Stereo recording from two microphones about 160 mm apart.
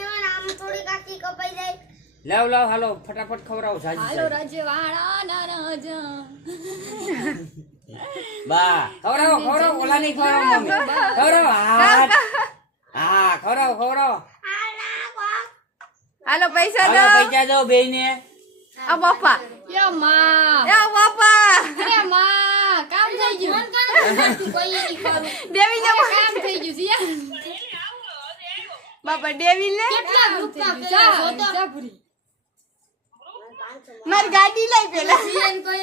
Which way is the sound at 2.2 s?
80° left.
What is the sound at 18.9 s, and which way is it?
A woman's voice, 10° left (ahead or behind).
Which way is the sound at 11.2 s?
60° left (ahead or behind).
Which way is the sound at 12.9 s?
70° left (ahead or behind).